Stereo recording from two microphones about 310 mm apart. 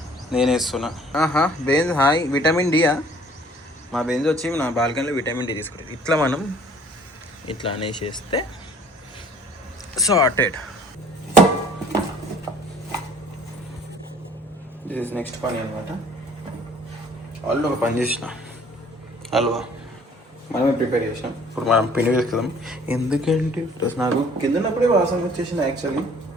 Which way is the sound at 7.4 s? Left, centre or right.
Centre.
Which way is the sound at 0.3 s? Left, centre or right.
Centre.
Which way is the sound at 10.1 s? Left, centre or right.
Centre.